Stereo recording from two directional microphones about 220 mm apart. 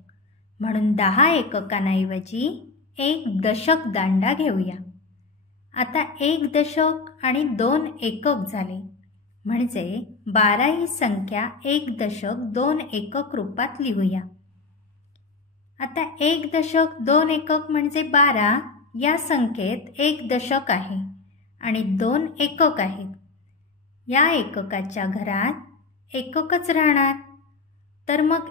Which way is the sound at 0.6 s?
30° left (ahead or behind).